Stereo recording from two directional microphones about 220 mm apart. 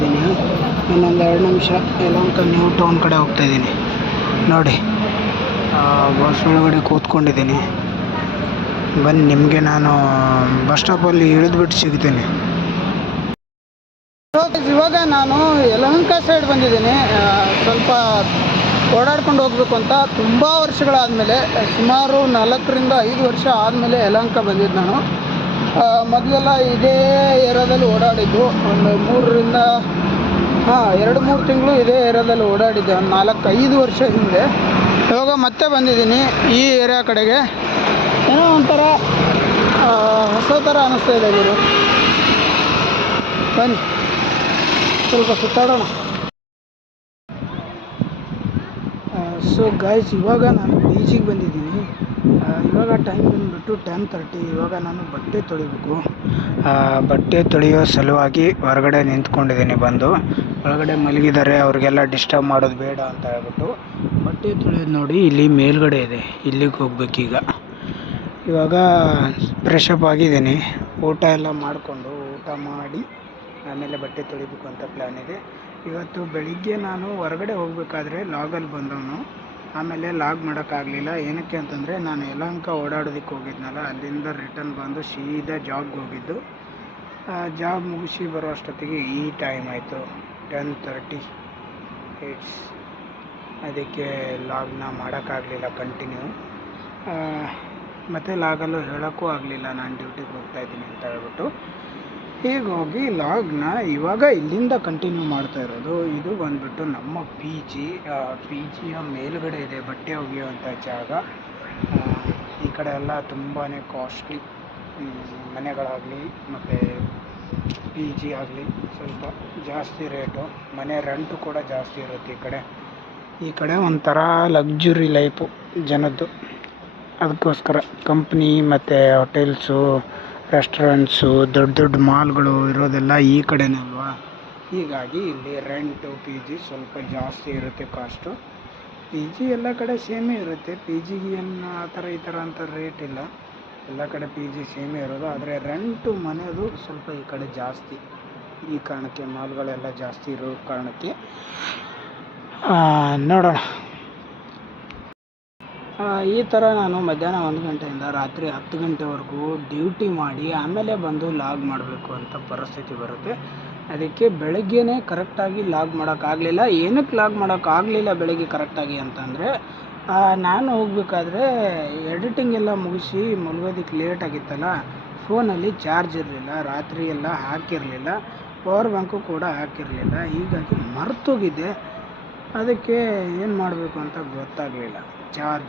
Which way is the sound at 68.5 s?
15° left (ahead or behind).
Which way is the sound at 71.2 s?
35° right (ahead or behind).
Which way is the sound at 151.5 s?
45° right (ahead or behind).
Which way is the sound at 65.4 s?
55° left (ahead or behind).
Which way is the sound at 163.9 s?
10° right (ahead or behind).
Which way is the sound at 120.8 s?
10° right (ahead or behind).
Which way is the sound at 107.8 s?
5° right (ahead or behind).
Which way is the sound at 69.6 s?
50° left (ahead or behind).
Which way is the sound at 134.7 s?
5° right (ahead or behind).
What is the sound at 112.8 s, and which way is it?
Speech, 10° right (ahead or behind).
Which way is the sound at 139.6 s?
15° right (ahead or behind).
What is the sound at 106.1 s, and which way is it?
Speech, 20° right (ahead or behind).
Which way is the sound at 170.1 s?
15° right (ahead or behind).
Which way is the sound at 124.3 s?
20° left (ahead or behind).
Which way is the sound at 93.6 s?
10° right (ahead or behind).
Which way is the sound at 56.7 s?
25° left (ahead or behind).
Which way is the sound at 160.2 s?
15° right (ahead or behind).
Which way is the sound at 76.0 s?
10° right (ahead or behind).